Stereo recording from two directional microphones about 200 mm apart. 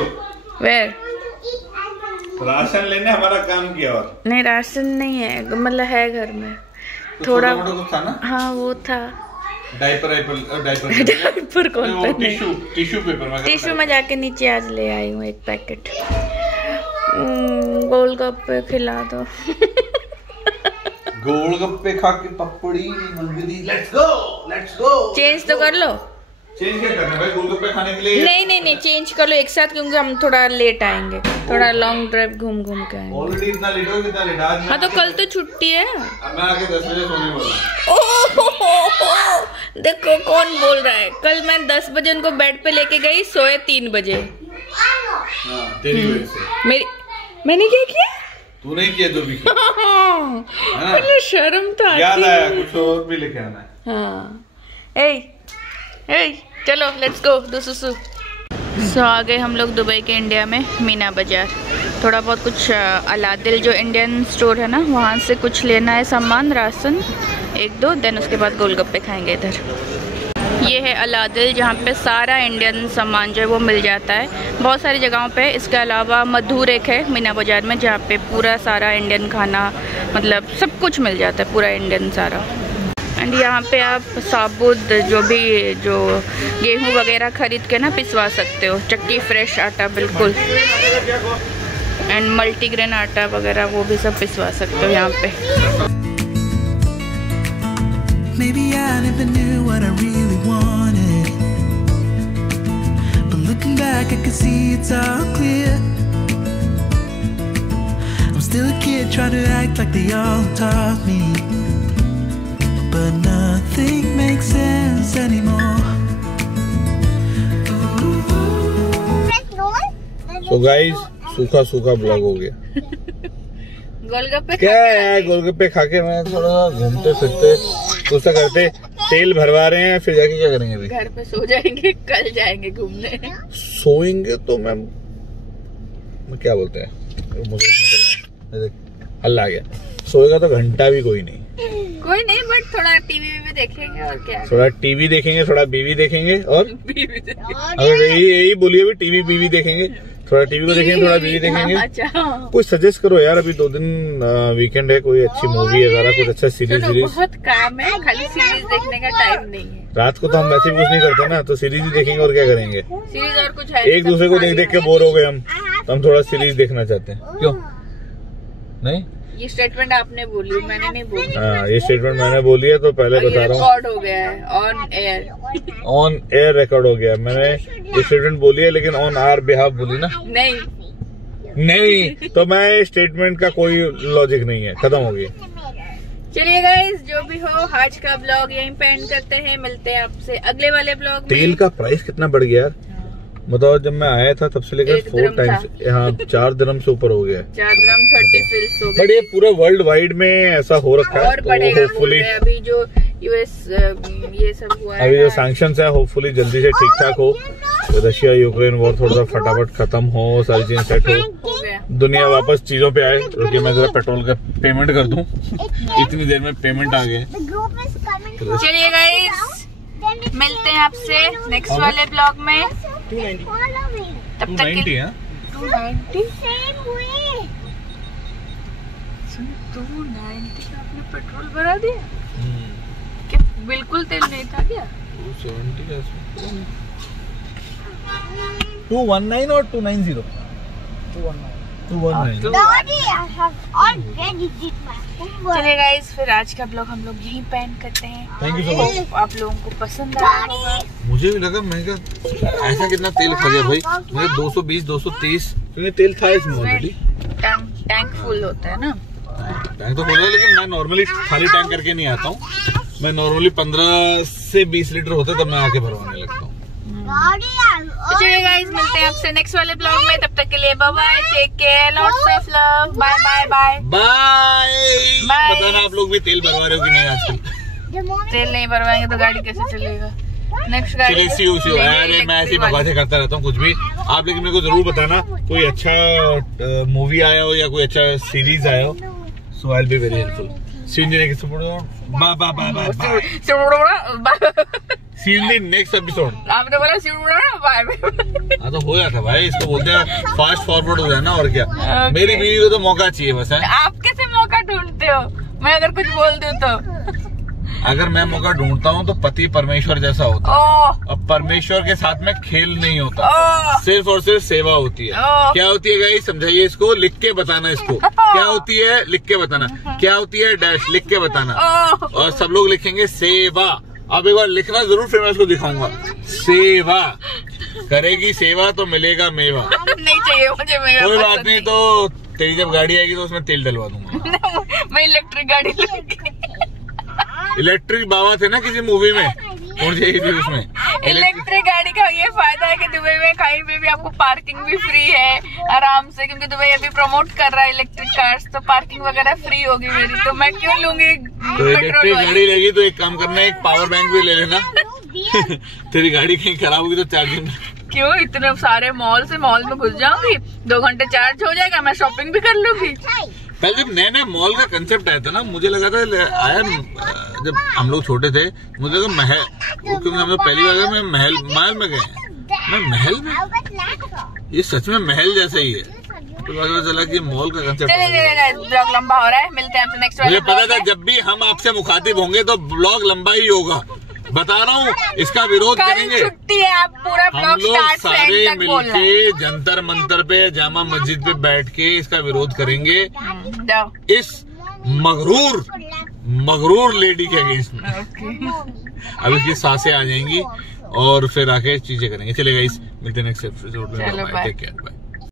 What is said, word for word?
Where? Ration लेने हमारा काम किया और नहीं राशन नहीं है, मतलब है घर में थोड़ा तो था ना। हाँ वो था। डायपर डायपर डायपर कौन सा? Tissue tissue paper. टिश्यू में जाके नीचे आज ले आई हूँ एक पैकेट। गोलगप्पे खिला दो। गोलगप्पे खा के पपड़ी मंगली। Let's go let's go. Change तो कर लो। चेंज क्या करना भाई गोलगप्पे खाने के लिए? नहीं नहीं नहीं चेंज कर लो एक साथ, क्योंकि हम थोड़ा लेट आएंगे, थोड़ा लॉन्ग ड्राइव घूम घूम के आएंगे। ऑलरेडी इतना लेट हो कितना लेट आज? हाँ तो कल तो छुट्टी है। अब मैं आके दस बजे सोने वाला। देखो कौन बोल रहा है। कल मैं दस बजे उनको बेड पे लेके गई, सोए तीन बजे। हाँ, तेरी वजह से। मेरी मैंने क्या किया? तू नहीं किया जो भी किया। शर्म तो याद आया, कुछ और भी लेके आना है। हाँ ए ए चलो लेट्स गो दो सुसु। सो आ गए हम लोग दुबई के इंडिया में मीना बाजार। थोड़ा बहुत कुछ अलादिल जो इंडियन स्टोर है ना, वहाँ से कुछ लेना है सामान, राशन एक दो, देन उसके बाद गोलगप्पे खाएंगे इधर। ये है अलादिल जहाँ पे सारा इंडियन सामान जो है वो मिल जाता है बहुत सारी जगहों पे। इसके अलावा मधुर एक है मीना बाजार में, जहाँ पे पूरा सारा इंडियन खाना, मतलब सब कुछ मिल जाता है, पूरा इंडियन सारा। एंड यहाँ पे आप साबुत जो भी जो गेहूँ वगैरह खरीद के ना पिसवा सकते हो, चक्की फ्रेश आटा बिल्कुल, एंड मल्टीग्रेन आटा वगैरह वो भी सब पिसवा सकते हो यहाँ पे। Maybe I never knew what I really wanted, but looking back I can see it's all clear. I'm still a kid trying to act like they all taught me, but nothing makes sense anymore. So guys, सूखा सूखा blog हो गया। गोलगप्पे क्या है, गोलगप्पे खा के मैं थोड़ा घूमते फिरते कुछ करते, तेल भरवा रहे हैं, फिर जाके क्या करेंगे भाई? घर पे सो जाएंगे, कल जाएंगे घूमने। सोएंगे तो मैम क्या बोलते हैं, मुझे हल्ला आ गया। सोएगा तो घंटा भी कोई नहीं, कोई नहीं, बट थोड़ा टीवी भी देखेंगे और क्या, थोड़ा टीवी देखेंगे, थोड़ा बीवी देखेंगे और बीवी देखेंगे। अगर यही यही बोलिए भी, टीवी बीवी देखेंगे, थोड़ा टीवी को देखेंगे, थोड़ा बीवी देखेंगे। अच्छा कुछ सजेस्ट करो यार, अभी दो दिन वीकेंड है, कोई अच्छी मूवी वगैरह, कुछ अच्छा सीरीज सीरीज। बहुत काम है, खाली सीरीज देखने का टाइम नहीं है। रात को तो हम वैसे कुछ नहीं करते ना, तो सीरीज ही देखेंगे और क्या करेंगे। सीरीज और कुछ है, एक दूसरे को देख देख के बोर हो गए हम, तो हम थोड़ा सीरीज देखना चाहते हैं। क्यों नहीं? ये स्टेटमेंट आपने बोली, मैंने नहीं बोली। हाँ ये स्टेटमेंट मैंने बोली है, तो पहले बता रहा हूँ। रिकॉर्ड हो गया है, on air on air record हो गया। मैंने ये स्टेटमेंट बोली है, लेकिन ऑन आवर बिहाफ बोली ना। नहीं नहीं तो मैं स्टेटमेंट का कोई लॉजिक नहीं है, खत्म हो गया। चलिए गाइस, जो भी हो आज का ब्लॉग यहीं पे एंड करते हैं, मिलते हैं आपसे अगले वाले ब्लॉग में। तेल का प्राइस कितना बढ़ गया यार, मतलब जब मैं आया था तब से लेकर फोर टाइम्स, हाँ चार दिरहम से ऊपर हो गया, चार दिरहम थर्टी फिल्स हो गए। बट ये पूरा वर्ल्ड वाइड में ऐसा हो रखा है, और बढ़ेगा होपफुली। अभी जो यूएस ये सब हुआ है, अभी जो सैंक्शंस है, होपफुली जल्दी से ठीक ठाक हो, रशिया यूक्रेन वॉर थोड़ा सा फटाफट खत्म हो, सारी चीजें सेट हो, दुनिया वापस चीजों पे आए। रुकिए मैं जरा पेट्रोल का पेमेंट कर दूं। इतनी देर में पेमेंट आ गया। चलिए गाइस, मिलते हैं आपसे नेक्स्ट वाले ब्लॉग में। तब तक के टू नाइंटी टू नाइंटी का आपने पेट्रोल भरा दिया क्या? बिल्कुल तेल नहीं था क्या? टू सेवेंटी का टू वन नाइन और टू नाइन जीरो चलिए गाइस, फिर आज का ब्लॉग हम लोग यहीं पेंड करते हैं। Thank you so much. आप लोगों को पसंद आया होगा। मुझे भी लगा, मैं क्या ऐसा कितना तेल खा गया भाई, मैं दो सौ बीस दो सौ तीस तेल था इसमें ऑलरेडी। टैंक टैंक फुल होता है ना? टैंक तो फुल है, लेकिन मैं नॉर्मली खाली टैंक करके नहीं आता हूँ। मैं नॉर्मली पंद्रह से बीस लीटर होता है तब मैं आके भरवाने लगता हूँ। तो चलिए गाइस, मिलते हैं आपसे नेक्स्ट वाले ब्लॉग में। तब तक के लिए bye bye, take care, lots of love, bye bye bye bye. बताना आप लोग भी तेल भरवा रहे हो कि नहीं आजकल? तेल नहीं भरवाएंगे तो गाड़ी कैसे चलेगा? नेक्स्ट गाड़ी सी सी अरे मैं ऐसी बकवासें करता रहता हूँ कुछ भी। आप लेकिन मेरे को जरूर बताना कोई अच्छा मूवी आया हो या कोई अच्छा सीरीज आया हो, सो I will be very helpful. See you in the next episode. Bye bye bye bye bye. See you in the next episode. आपने बोला see you bye. हाँ तो हो जाता भाई, इसको बोलते हैं फास्ट फॉरवर्ड हो जाए ना, और क्या। okay. मेरी बीवी को तो मौका चाहिए बस है। आप कैसे मौका ढूंढते हो? मैं अगर कुछ बोल दूं तो? अगर मैं मौका ढूंढता हूँ तो पति परमेश्वर जैसा होता है। अब परमेश्वर के साथ में खेल नहीं होता, सिर्फ और सिर्फ सेवा होती है। क्या होती है गाइस, समझाइए इसको, लिख के बताना इसको। क्या होती है, लिख के बताना। क्या होती है, डैश, लिख के बताना। और सब लोग लिखेंगे सेवा। अब एक बार लिखना जरूर, फिर मैं इसको दिखाऊंगा। सेवा करेगी सेवा तो मिलेगा मेवा। नहीं चाहिए मुझे मेवा। कोई बात नहीं, तो तेरी जब गाड़ी आएगी तो उसमें तेल डलवा दूंगा। मैं इलेक्ट्रिक गाड़ी लूंगी। इलेक्ट्रिक बाबा थे ना किसी मूवी में, कौन सी थी उसमें? इलेक्ट्रिक गाड़ी का ये फायदा है कि दुबई में कहीं पे भी आपको पार्किंग भी फ्री है आराम से, क्योंकि दुबई अभी प्रमोट कर रहा है इलेक्ट्रिक कार्स, तो पार्किंग वगैरह फ्री होगी मेरी। तो मैं क्यों लूंगी तो इलेक्ट्रिक गाड़ी लेगी तो एक काम करना, एक पावर बैंक भी ले लेना। तेरी गाड़ी कहीं खराब होगी तो चार्जिंग। क्यों, इतने सारे मॉल से मॉल में घुस जाऊंगी, दो घंटे चार्ज हो जाएगा, मैं शॉपिंग भी कर लूंगी। पहले जब नया नया मॉल का कंसेप्ट आया था ना, मुझे लगा था आया जब हम लोग छोटे थे, मुझे लगा महल, क्योंकि हम लोग पहली बार मैं महल महल में गए। मैं महल में, ये सच में महल जैसा ही है। तो पता चला कि मॉल का कंसेप्ट। ब्लॉग लंबा हो रहा है, मिलते हैं आपसे नेक्स्ट वाले। मुझे पता था जब भी हम आपसे मुखातिब होंगे तो ब्लॉग लंबा ही होगा, बता रहा हूँ। इसका विरोध करेंगे, छुट्टी है, आप पूरा हम लोग सारे मिलके जंतर मंतर पे, जामा मस्जिद पे बैठ के इसका विरोध करेंगे, इस मगरूर मगरूर लेडी के अगेंस्ट में। अब इसकी सांसें आ जाएंगी और फिर आके चीजें करेंगे। चलेगा इस, मिलते हैं नेक्स्ट एपिसोड में। Take care, bye.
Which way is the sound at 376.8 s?
25° left (ahead or behind).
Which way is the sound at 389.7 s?
25° left (ahead or behind).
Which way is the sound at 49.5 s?
35° left (ahead or behind).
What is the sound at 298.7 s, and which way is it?
Speech, 45° left (ahead or behind).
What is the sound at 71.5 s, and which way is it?
Speech, centre (ahead or behind).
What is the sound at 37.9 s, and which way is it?
A child's voice, 40° left (ahead or behind).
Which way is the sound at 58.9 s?
5° right (ahead or behind).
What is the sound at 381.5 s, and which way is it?
Speech, 25° left (ahead or behind).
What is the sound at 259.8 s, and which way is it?
Speech, 30° left (ahead or behind).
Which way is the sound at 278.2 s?
10° right (ahead or behind).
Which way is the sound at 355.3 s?
25° left (ahead or behind).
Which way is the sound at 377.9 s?
10° right (ahead or behind).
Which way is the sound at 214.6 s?
25° left (ahead or behind).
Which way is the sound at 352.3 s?
30° left (ahead or behind).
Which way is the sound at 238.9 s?
20° left (ahead or behind).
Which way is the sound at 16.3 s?
5° left (ahead or behind).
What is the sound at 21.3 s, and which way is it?
Speech, 5° right (ahead or behind).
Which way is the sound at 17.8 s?
15° left (ahead or behind).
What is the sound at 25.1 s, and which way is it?
A man's voice, 15° left (ahead or behind).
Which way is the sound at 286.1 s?
45° left (ahead or behind).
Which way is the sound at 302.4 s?
30° left (ahead or behind).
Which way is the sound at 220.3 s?
10° right (ahead or behind).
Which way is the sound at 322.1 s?
25° left (ahead or behind).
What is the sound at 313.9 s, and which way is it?
Speech, 25° left (ahead or behind).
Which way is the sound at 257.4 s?
10° right (ahead or behind).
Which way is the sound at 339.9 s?
25° left (ahead or behind).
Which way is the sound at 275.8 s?
30° left (ahead or behind).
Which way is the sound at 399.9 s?
25° left (ahead or behind).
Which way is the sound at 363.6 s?
30° left (ahead or behind).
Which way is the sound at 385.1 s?
25° left (ahead or behind).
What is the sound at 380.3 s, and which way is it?
Speech, 25° left (ahead or behind).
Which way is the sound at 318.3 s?
20° left (ahead or behind).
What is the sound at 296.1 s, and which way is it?
Speech, 15° right (ahead or behind).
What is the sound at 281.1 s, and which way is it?
Speech, 35° left (ahead or behind).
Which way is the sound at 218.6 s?
5° right (ahead or behind).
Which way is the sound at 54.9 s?
10° left (ahead or behind).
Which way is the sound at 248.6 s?
Centre (ahead or behind).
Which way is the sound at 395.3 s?
25° left (ahead or behind).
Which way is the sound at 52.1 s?
30° left (ahead or behind).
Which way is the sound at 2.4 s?
25° left (ahead or behind).